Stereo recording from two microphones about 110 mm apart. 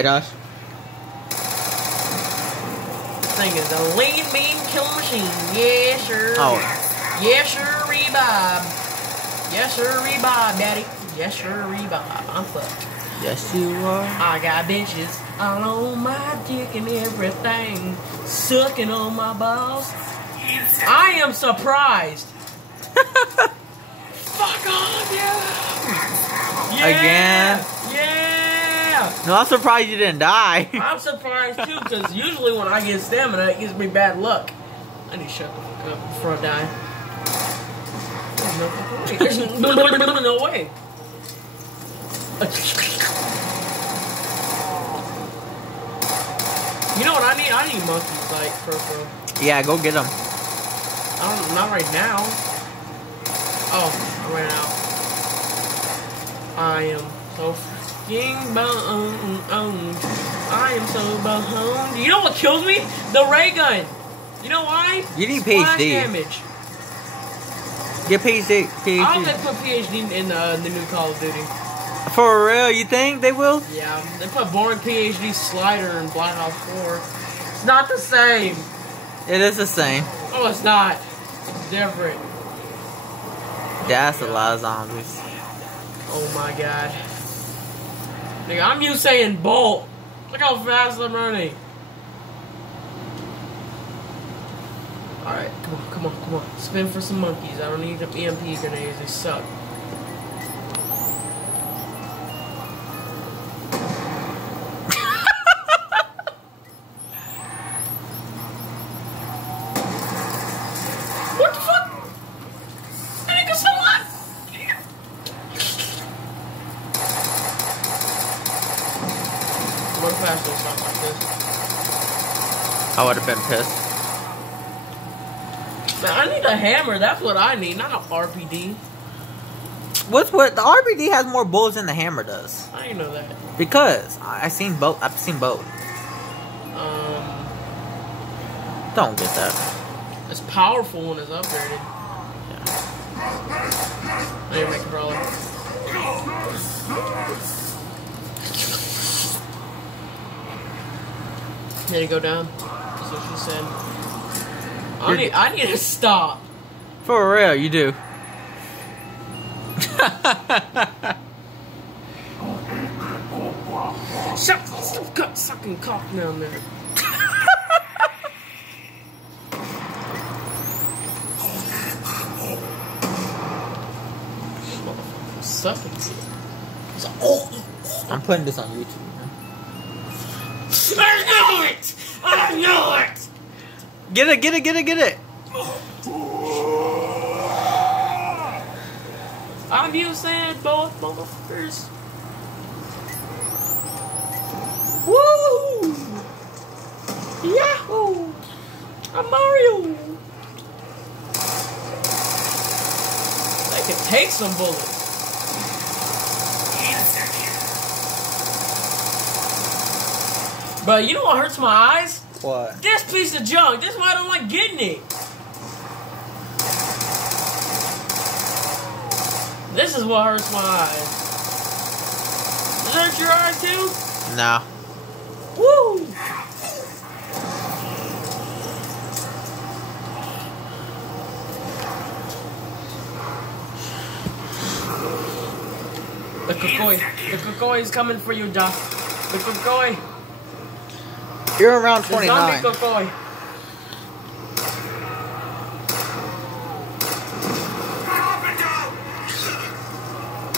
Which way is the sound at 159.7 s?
5° left (ahead or behind).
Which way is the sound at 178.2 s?
35° right (ahead or behind).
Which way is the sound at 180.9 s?
85° right.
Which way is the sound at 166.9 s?
15° right (ahead or behind).